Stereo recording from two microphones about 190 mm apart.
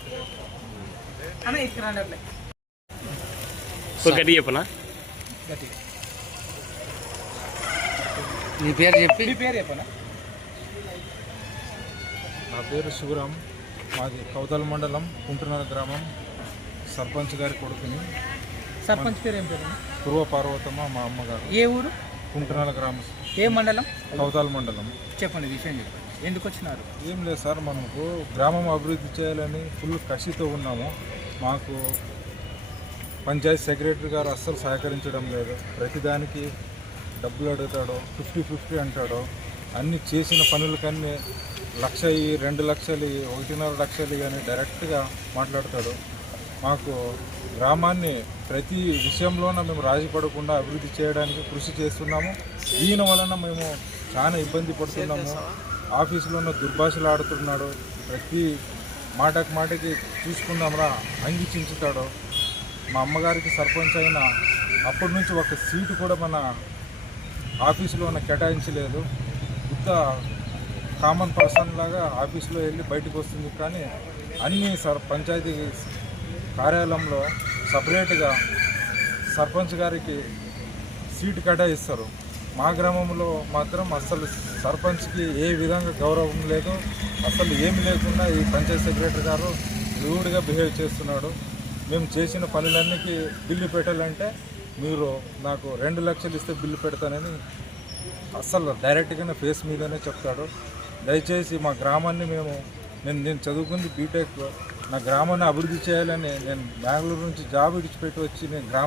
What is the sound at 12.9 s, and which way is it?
A man's voice, 30° right (ahead or behind).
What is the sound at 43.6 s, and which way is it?
Speech, 30° right (ahead or behind).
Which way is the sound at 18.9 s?
75° right (ahead or behind).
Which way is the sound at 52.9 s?
30° right (ahead or behind).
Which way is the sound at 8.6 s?
45° right (ahead or behind).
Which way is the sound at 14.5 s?
30° right (ahead or behind).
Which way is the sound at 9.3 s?
65° right (ahead or behind).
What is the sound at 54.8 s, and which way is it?
Speech, 20° right (ahead or behind).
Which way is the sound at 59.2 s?
30° right (ahead or behind).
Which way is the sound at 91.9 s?
30° right (ahead or behind).